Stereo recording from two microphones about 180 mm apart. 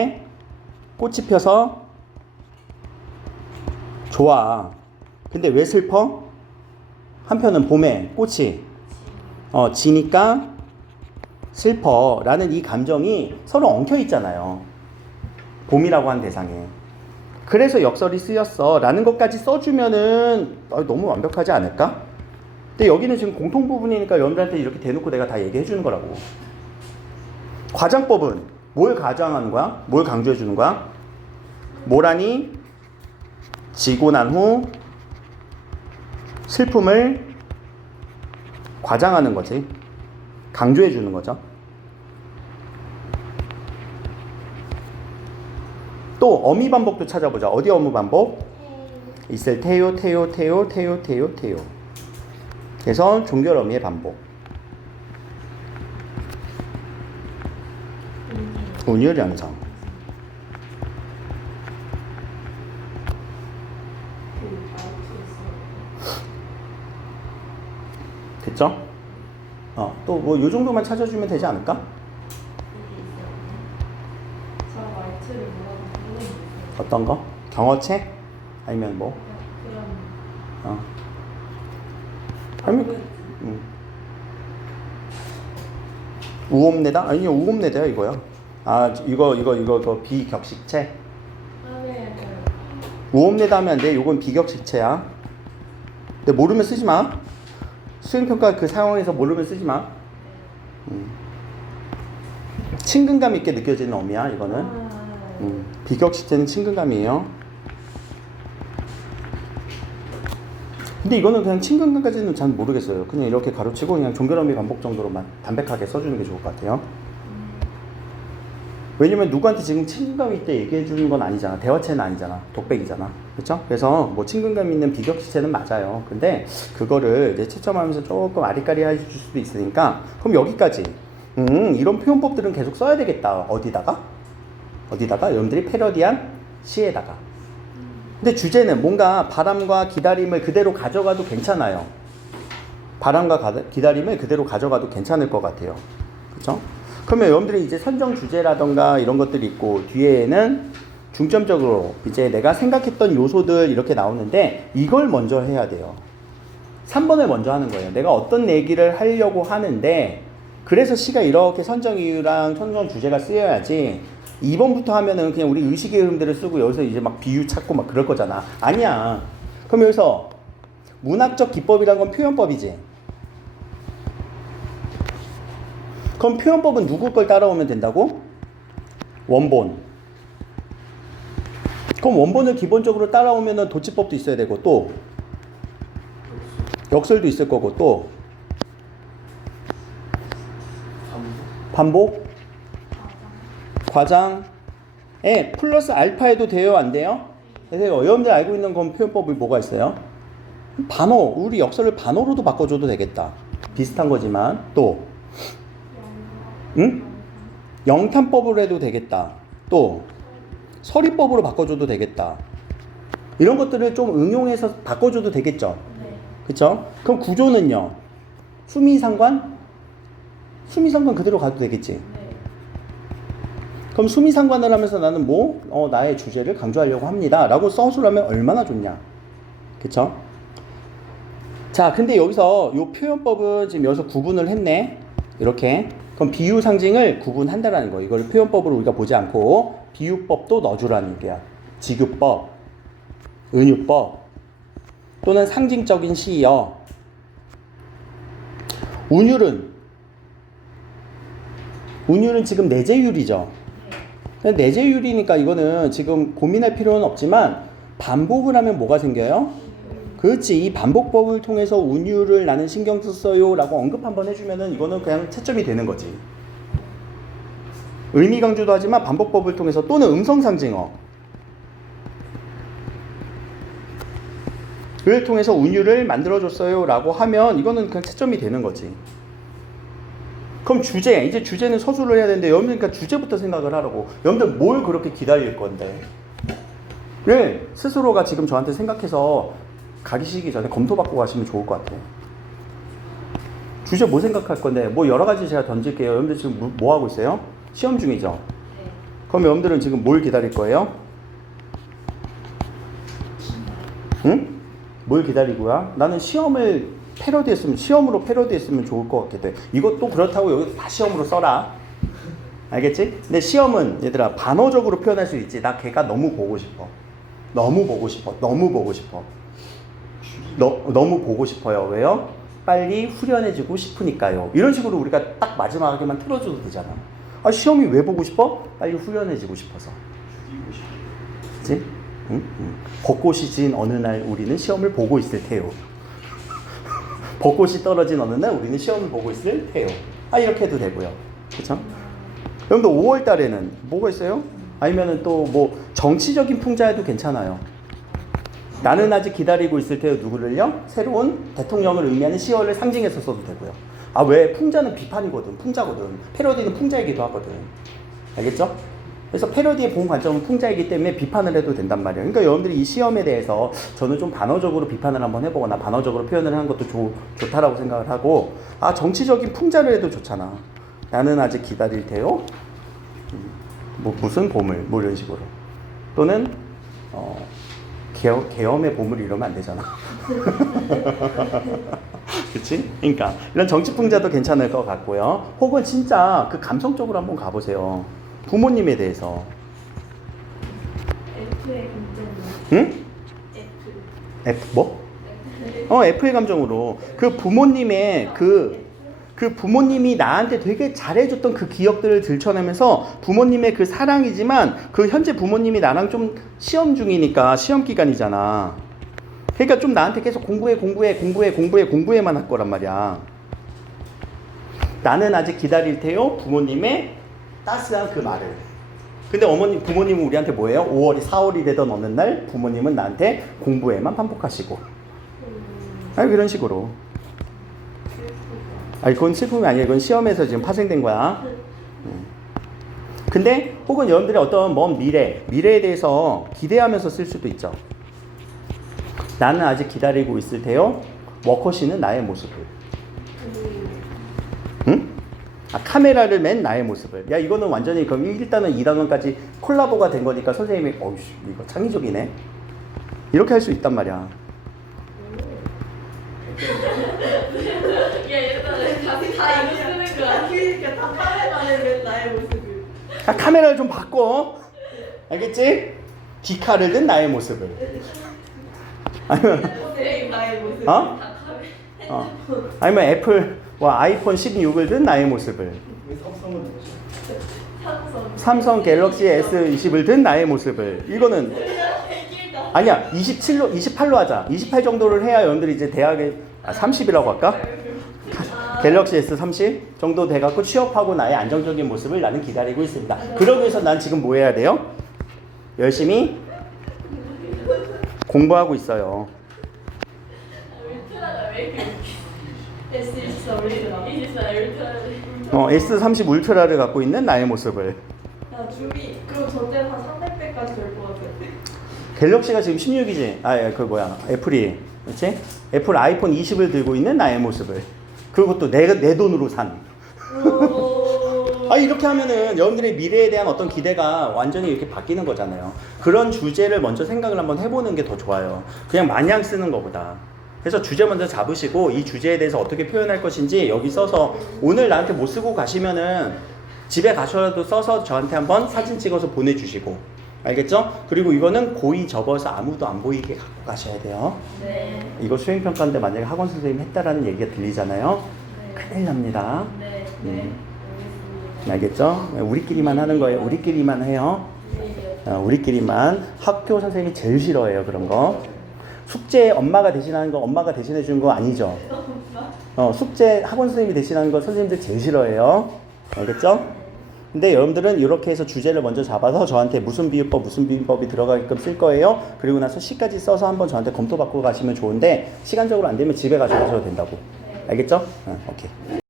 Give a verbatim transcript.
꽃이 펴서 좋아. 근데 왜 슬퍼? 한편은 봄에 꽃이 어, 지니까 슬퍼 라는 이 감정이 서로 엉켜 있잖아요. 봄이라고 한 대상에. 그래서 역설이 쓰였어 라는 것까지 써주면은 아, 너무 완벽하지 않을까? 근데 여기는 지금 공통 부분이니까 여러분들한테 이렇게 대놓고 내가 다 얘기해 주는 거라고. 과장법은 뭘 가장하는 거야? 뭘 강조해 주는 거야? 모란이 지고 난 후 슬픔을 과장하는 거지. 강조해 주는 거죠. 또 어미 반복도 찾아보자. 어디 어미 반복? 있을 테요, 테요, 테요, 테요, 테요, 테요. 그래서 종결 어미의 반복. 운율 양성. 됐죠? 어, 또 뭐 요 정도만 찾아주면 되지 않을까? 어떤 거? 경어체? 아니면 뭐? 어. 아니면 음. 우옴내다? 아니요, 우옴내다야 이거야. 아, 이거 이거 이거 이거 비격식체. 우옴내다 하면 안 돼. 요건 비격식체야. 근데 모르면 쓰지 마. 수행평가 그 상황에서 모르면 쓰지 마. 음. 친근감 있게 느껴지는 어미야 이거는. 음. 비격식체는 친근감이에요. 근데 이거는 그냥 친근감까지는 잘 모르겠어요. 그냥 이렇게 가로치고 그냥 종결어미 반복 정도로만 담백하게 써주는 게 좋을 것 같아요. 왜냐면 누구한테 지금 친근감 있게 얘기해 주는 건 아니잖아. 대화체는 아니잖아. 독백이잖아. 그렇죠? 그래서 뭐 친근감 있는 비격식체는 맞아요. 근데 그거를 이제 채점하면서 조금 아리까리 해줄 수도 있으니까 그럼 여기까지 음 이런 표현법들은 계속 써야 되겠다. 어디다가? 어디다가? 여러분들이 패러디한 시에다가. 근데 주제는 뭔가 바람과 기다림을 그대로 가져가도 괜찮아요. 바람과 가, 기다림을 그대로 가져가도 괜찮을 것 같아요. 그렇죠? 그러면 여러분들이 이제 선정 주제라던가 이런 것들이 있고 뒤에는 중점적으로 이제 내가 생각했던 요소들 이렇게 나오는데 이걸 먼저 해야 돼요. 삼 번을 먼저 하는 거예요. 내가 어떤 얘기를 하려고 하는데 그래서 시가 이렇게 선정 이유랑 선정 주제가 쓰여야지 이 번부터 하면은 그냥 우리 의식의 흐름대로 쓰고 여기서 이제 막 비유 찾고 막 그럴 거잖아. 아니야. 그럼 여기서 문학적 기법이란 건 표현법이지. 그럼 표현법은 누구 걸 따라오면 된다고? 원본. 그럼 원본을 기본적으로 따라오면은 도치법도 있어야 되고 또 역설도 있을 거고 또 반복, 과장에 플러스 알파해도 돼요? 안 돼요? 그래서 여러분들 알고 있는 건 표현법이 뭐가 있어요? 반어, 우리 역설을 반어로도 바꿔줘도 되겠다. 비슷한 거지만 또 응? 영탄법으로 해도 되겠다. 또 서리법으로 바꿔줘도 되겠다. 이런 것들을 좀 응용해서 바꿔줘도 되겠죠. 네. 그쵸? 그럼 구조는요? 수미상관? 수미상관 그대로 가도 되겠지. 네. 그럼 수미상관을 하면서 나는 뭐? 어, 나의 주제를 강조하려고 합니다. 라고 써주라면 얼마나 좋냐. 그쵸? 자, 근데 여기서 요 표현법은 지금 여기서 구분을 했네. 이렇게. 그럼 비유 상징을 구분한다라는 거. 이걸 표현법으로 우리가 보지 않고 비유법도 넣어주라는 얘기야. 직유법, 은유법, 또는 상징적인 시여. 운율은 운율은 지금 내재율이죠. 내재율이니까 이거는 지금 고민할 필요는 없지만 반복을 하면 뭐가 생겨요? 그렇지. 이 반복법을 통해서 운율을 나는 신경 썼어요 라고 언급 한번 해주면은 이거는 그냥 채점이 되는 거지. 의미 강조도 하지만 반복법을 통해서 또는 음성상징어 를 통해서 운율을 만들어줬어요 라고 하면 이거는 그냥 채점이 되는 거지. 그럼 주제, 이제 주제는 서술을 해야 되는데 여러분들 그러니까 주제부터 생각을 하라고. 여러분들 뭘 그렇게 기다릴 건데 를 스스로가 지금 저한테 생각해서 가시기 전에 검토받고 가시면 좋을 것 같아요. 주제 뭐 생각할 건데 뭐 여러 가지 제가 던질게요. 여러분들 지금 뭐 하고 있어요? 시험 중이죠? 네. 그럼 여러분들은 지금 뭘 기다릴 거예요? 응? 뭘 기다리고야? 나는 시험을 패러디했으면, 시험으로 패러디했으면 좋을 것 같아. 이것도 그렇다고 여기서 다 시험으로 써라. 알겠지? 근데 시험은 얘들아 반어적으로 표현할 수 있지. 나 걔가 너무 보고 싶어. 너무 보고 싶어. 너무 보고 싶어. 너, 너무 보고 싶어요. 왜요? 빨리 후련해지고 싶으니까요. 이런 식으로 우리가 딱 마지막에만 틀어줘도 되잖아. 아, 시험이 왜 보고 싶어? 빨리 후련해지고 싶어서. 그치? 응? 응. 벚꽃이 진 어느 날 우리는 시험을 보고 있을 테요. 벚꽃이 떨어진 어느 날 우리는 시험을 보고 있을 테요. 아, 이렇게 해도 되고요. 그쵸? 여러분들 오월 달에는 뭐가 있어요? 아니면은 또 뭐 정치적인 풍자해도 괜찮아요. 나는 아직 기다리고 있을 테요. 누구를요? 새로운 대통령을 의미하는 시월을 상징해서 써도 되고요. 아, 왜? 풍자는 비판이거든. 풍자거든. 패러디는 풍자이기도 하거든. 알겠죠? 그래서 패러디의 본 관점은 풍자이기 때문에 비판을 해도 된단 말이에요. 그러니까 여러분들이 이 시험에 대해서 저는 좀 반어적으로 비판을 한번 해보거나 반어적으로 표현을 하는 것도 좋, 좋다라고 생각을 하고, 아, 정치적인 풍자를 해도 좋잖아. 나는 아직 기다릴 테요. 뭐 무슨 보물, 뭐 이런 식으로. 또는 어, 계엄, 계엄의 보물 이러면 안 되잖아. 그치? 그러니까 이런 정치 풍자도 괜찮을 것 같고요. 혹은 진짜 그 감성적으로 한번 가보세요. 부모님에 대해서. F의 감정으로. 응? F. F 뭐? 어, F의 감정으로. 그 부모님의 그 그 부모님이 나한테 되게 잘해줬던 그 기억들을 들춰내면서 부모님의 그 사랑이지만 그 현재 부모님이 나랑 좀 시험 중이니까 시험 기간이잖아. 그러니까 좀 나한테 계속 공부해 공부해 공부해 공부해 공부해만 할 거란 말이야. 나는 아직 기다릴 테요. 부모님의 따스한 그 말을. 근데 어머님, 부모님은 우리한테 뭐예요? 오월이 사월이 되던 어느 날 부모님은 나한테 공부에만 반복하시고. 아니, 이런 식으로. 아니, 그건 슬픔이 아니에요. 그건 시험에서 지금 파생된 거야. 근데 혹은 여러분들이 어떤 먼 미래, 미래에 대해서 기대하면서 쓸 수도 있죠. 나는 아직 기다리고 있을 테요. 워커시는 나의 모습을. 응? 아, 카메라를 맨 나의 모습을. 야, 이거는 완전히 그럼 일단은 이 단원까지 콜라보가 된 거니까 선생님이 어이씨, 이거 창의적이네. 이렇게 할 수 있단 말이야. 다 이거 쓰는 거야. 그러니까 다 카메라를 맨 나의 모습을. 아, 카메라를 좀 바꿔. 알겠지? 디카를 든 나의 모습을. 아니면 나의 모습. 어? 어. 아니면 애플 와 아이폰 십육을 든 나의 모습을. 삼성. 삼성 갤럭시 에스 이십을 든 나의 모습을. 이거는 아니야. 이십칠로 이십팔로 하자. 이십팔 정도를 해야 여러분들이 이제 대학에 아, 삼십이라고 할까? 갤럭시 에스 삼십 정도 돼갖고 취업하고 나의 안정적인 모습을 나는 기다리고 있습니다. 그러기 위해서 난 지금 뭐 해야 돼요? 열심히 공부하고 있어요. 어, 에스 삼십 울트라를 갖고 있는 나의 모습을. 야, 준비. 그럼 저 때는 한 삼백 배까지 될 것 같아. 갤럭시가 지금 십육이지? 아, 그 뭐야? 애플이. 그렇지? 애플 아이폰 이십을 들고 있는 나의 모습을. 그것도 내, 내 돈으로 산. 아, 이렇게 하면은 여러분들의 미래에 대한 어떤 기대가 완전히 이렇게 바뀌는 거잖아요. 그런 주제를 먼저 생각을 한번 해보는 게 더 좋아요. 그냥 마냥 쓰는 것보다. 그래서 주제 먼저 잡으시고 이 주제에 대해서 어떻게 표현할 것인지 여기 써서 오늘 나한테 못 쓰고 가시면은 집에 가셔도 써서 저한테 한번 사진 찍어서 보내주시고. 알겠죠? 그리고 이거는 고이 접어서 아무도 안 보이게 갖고 가셔야 돼요. 네. 이거 수행평가인데 만약에 학원 선생님이 했다라는 얘기가 들리잖아요. 네. 큰일 납니다. 네. 음. 네. 알겠죠? 우리끼리만 하는 거예요. 우리끼리만 해요. 네. 어, 우리끼리만. 학교 선생님이 제일 싫어해요. 그런 거. 숙제 엄마가 대신하는 거 엄마가 대신해 주는 거 아니죠? 어, 숙제 학원 선생님이 대신하는 거 선생님들 제일 싫어해요. 알겠죠? 근데 여러분들은 이렇게 해서 주제를 먼저 잡아서 저한테 무슨 비유법 무슨 비유법이 들어가게끔 쓸 거예요. 그리고 나서 시까지 써서 한번 저한테 검토받고 가시면 좋은데 시간적으로 안 되면 집에 가셔도 된다고. 알겠죠? 어, 오케이.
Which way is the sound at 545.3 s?
10° right (ahead or behind).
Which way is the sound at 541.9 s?
Centre (ahead or behind).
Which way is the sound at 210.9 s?
30° right (ahead or behind).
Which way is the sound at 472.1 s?
5° right (ahead or behind).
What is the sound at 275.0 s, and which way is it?
A man's voice, 20° right (ahead or behind).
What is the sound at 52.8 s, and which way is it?
Speech, 15° right (ahead or behind).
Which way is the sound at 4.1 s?
25° right (ahead or behind).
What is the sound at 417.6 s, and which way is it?
Speech, 20° left (ahead or behind).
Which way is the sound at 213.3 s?
20° right (ahead or behind).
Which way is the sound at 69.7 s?
20° right (ahead or behind).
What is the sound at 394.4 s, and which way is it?
Speech, 5° right (ahead or behind).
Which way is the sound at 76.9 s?
20° right (ahead or behind).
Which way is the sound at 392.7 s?
5° right (ahead or behind).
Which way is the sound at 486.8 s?
10° right (ahead or behind).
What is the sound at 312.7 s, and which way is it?
Speech, 10° right (ahead or behind).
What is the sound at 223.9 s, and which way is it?
A man's voice, 25° right (ahead or behind).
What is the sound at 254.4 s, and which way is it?
Speech, 25° right (ahead or behind).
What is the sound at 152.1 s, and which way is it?
Speech, 20° right (ahead or behind).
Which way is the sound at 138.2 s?
20° right (ahead or behind).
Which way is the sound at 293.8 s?
15° right (ahead or behind).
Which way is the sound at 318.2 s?
15° right (ahead or behind).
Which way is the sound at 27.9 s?
15° right (ahead or behind).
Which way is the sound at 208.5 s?
25° right (ahead or behind).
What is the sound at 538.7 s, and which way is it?
Speech, 20° right (ahead or behind).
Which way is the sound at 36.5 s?
15° right (ahead or behind).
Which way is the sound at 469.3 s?
15° right (ahead or behind).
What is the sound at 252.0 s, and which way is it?
Speech, 15° right (ahead or behind).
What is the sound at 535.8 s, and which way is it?
Speech, 10° right (ahead or behind).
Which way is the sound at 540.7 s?
30° right (ahead or behind).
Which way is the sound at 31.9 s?
5° left (ahead or behind).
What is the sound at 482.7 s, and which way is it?
Speech, 10° right (ahead or behind).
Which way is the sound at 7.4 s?
25° right (ahead or behind).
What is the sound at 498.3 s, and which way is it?
Speech, 10° right (ahead or behind).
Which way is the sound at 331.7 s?
10° right (ahead or behind).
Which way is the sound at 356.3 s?
25° right (ahead or behind).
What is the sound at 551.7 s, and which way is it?
Speech, 15° right (ahead or behind).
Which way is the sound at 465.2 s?
25° right (ahead or behind).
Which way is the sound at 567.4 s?
20° right (ahead or behind).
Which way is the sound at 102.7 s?
20° right (ahead or behind).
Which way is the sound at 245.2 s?
30° right (ahead or behind).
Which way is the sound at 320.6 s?
10° right (ahead or behind).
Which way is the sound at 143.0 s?
15° right (ahead or behind).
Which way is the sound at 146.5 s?
5° left (ahead or behind).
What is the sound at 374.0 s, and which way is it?
Speech, 15° right (ahead or behind).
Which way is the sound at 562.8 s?
15° right (ahead or behind).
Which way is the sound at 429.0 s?
10° right (ahead or behind).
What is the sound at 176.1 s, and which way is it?
Speech, 25° right (ahead or behind).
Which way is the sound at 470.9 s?
10° right (ahead or behind).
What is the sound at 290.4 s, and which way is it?
A man's voice, 10° right (ahead or behind).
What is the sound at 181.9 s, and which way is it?
Speech, 20° right (ahead or behind).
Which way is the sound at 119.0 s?
15° right (ahead or behind).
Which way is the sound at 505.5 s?
15° right (ahead or behind).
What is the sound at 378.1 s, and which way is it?
Speech, 15° right (ahead or behind).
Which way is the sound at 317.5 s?
25° right (ahead or behind).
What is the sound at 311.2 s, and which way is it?
Speech, 10° right (ahead or behind).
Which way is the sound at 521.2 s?
20° right (ahead or behind).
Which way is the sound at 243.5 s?
30° right (ahead or behind).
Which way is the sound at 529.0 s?
10° right (ahead or behind).